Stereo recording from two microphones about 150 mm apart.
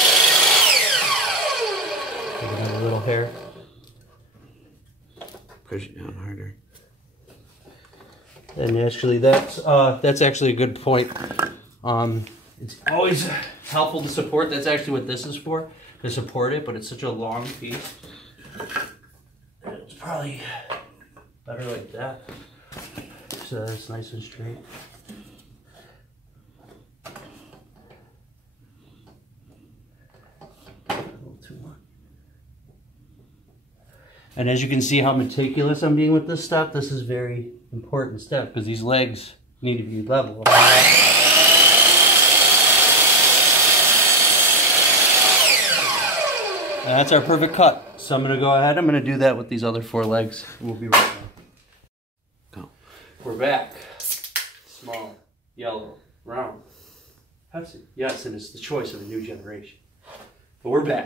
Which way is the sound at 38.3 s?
35° left (ahead or behind).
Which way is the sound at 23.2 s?
20° left (ahead or behind).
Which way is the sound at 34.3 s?
50° left (ahead or behind).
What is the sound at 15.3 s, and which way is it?
Speech, 40° left (ahead or behind).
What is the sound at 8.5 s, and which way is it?
Speech, 40° left (ahead or behind).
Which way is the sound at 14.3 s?
Centre (ahead or behind).